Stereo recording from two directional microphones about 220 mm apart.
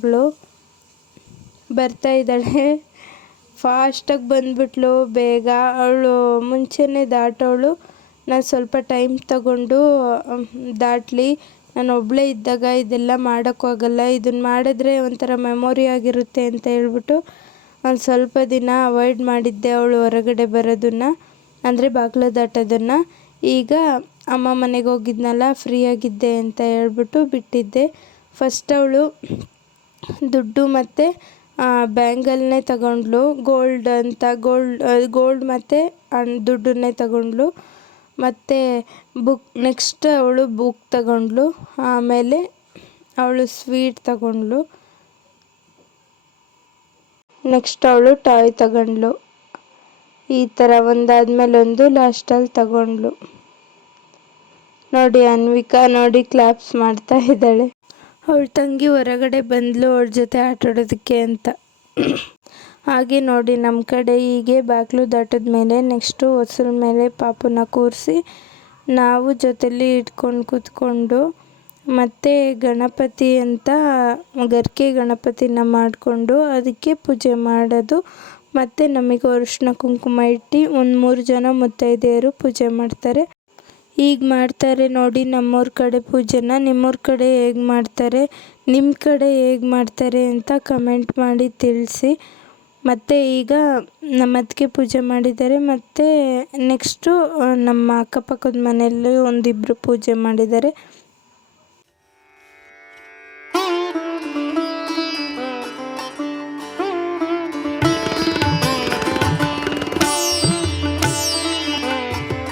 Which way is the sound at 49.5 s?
40° left (ahead or behind).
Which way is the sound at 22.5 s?
40° left (ahead or behind).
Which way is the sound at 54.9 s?
40° left (ahead or behind).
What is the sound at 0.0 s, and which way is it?
A woman's voice, 45° left (ahead or behind).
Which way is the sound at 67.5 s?
45° left (ahead or behind).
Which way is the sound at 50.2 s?
40° left (ahead or behind).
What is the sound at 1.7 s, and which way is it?
A woman's voice, 40° left (ahead or behind).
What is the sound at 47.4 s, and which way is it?
Speech, 35° left (ahead or behind).